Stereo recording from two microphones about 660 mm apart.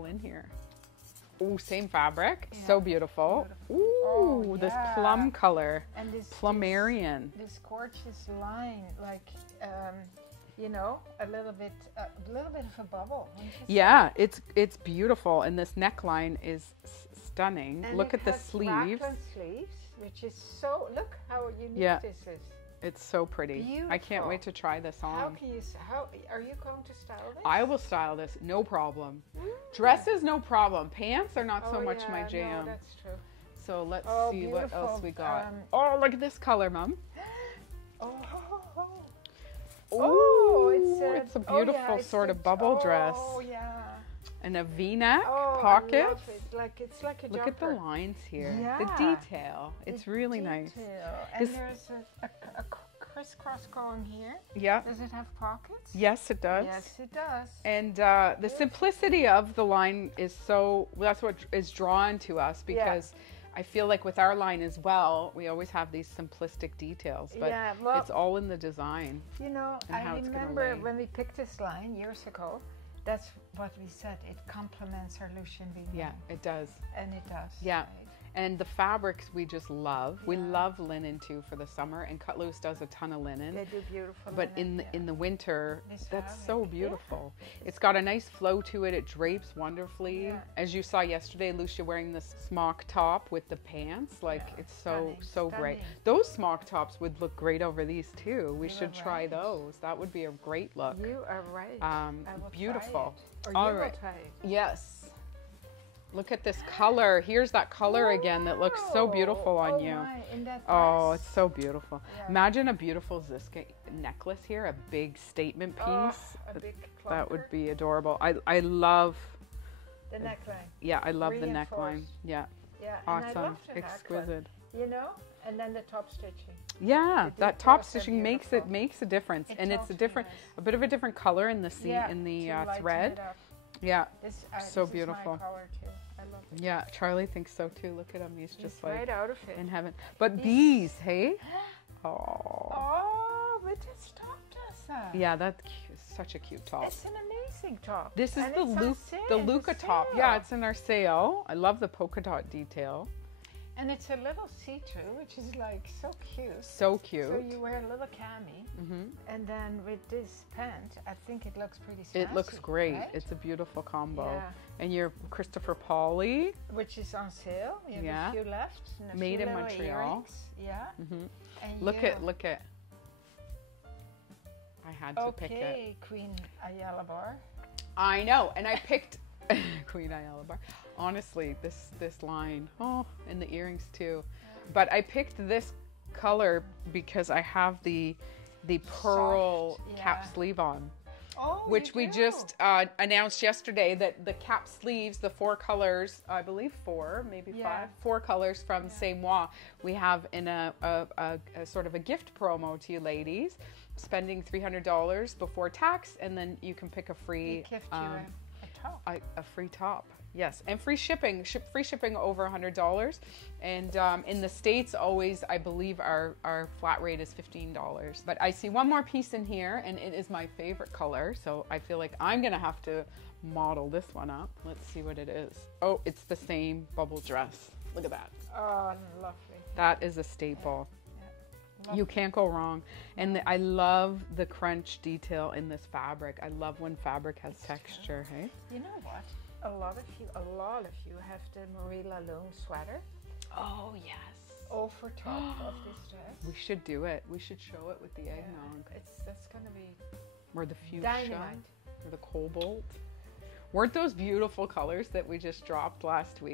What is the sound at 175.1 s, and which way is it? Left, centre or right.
Speech, right.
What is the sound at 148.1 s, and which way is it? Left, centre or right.
A woman's voice, left.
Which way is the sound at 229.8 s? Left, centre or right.
Left.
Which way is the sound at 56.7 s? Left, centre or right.
Right.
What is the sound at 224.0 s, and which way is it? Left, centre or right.
Speech, left.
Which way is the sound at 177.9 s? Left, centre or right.
Left.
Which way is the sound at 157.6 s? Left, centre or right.
Right.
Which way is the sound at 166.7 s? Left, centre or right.
Right.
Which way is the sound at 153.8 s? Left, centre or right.
Right.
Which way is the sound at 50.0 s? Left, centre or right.
Left.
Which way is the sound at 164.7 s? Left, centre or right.
Left.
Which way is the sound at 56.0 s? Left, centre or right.
Left.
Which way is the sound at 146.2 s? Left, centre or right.
Left.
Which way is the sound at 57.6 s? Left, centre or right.
Left.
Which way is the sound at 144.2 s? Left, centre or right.
Right.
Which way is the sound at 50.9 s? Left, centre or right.
Right.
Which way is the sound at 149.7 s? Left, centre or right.
Left.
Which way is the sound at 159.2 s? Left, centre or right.
Right.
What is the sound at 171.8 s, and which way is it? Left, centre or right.
Speech, left.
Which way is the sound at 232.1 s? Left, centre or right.
Left.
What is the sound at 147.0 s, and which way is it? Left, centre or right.
Speech, right.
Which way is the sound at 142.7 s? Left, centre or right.
Right.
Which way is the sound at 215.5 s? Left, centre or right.
Left.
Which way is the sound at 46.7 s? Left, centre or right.
Right.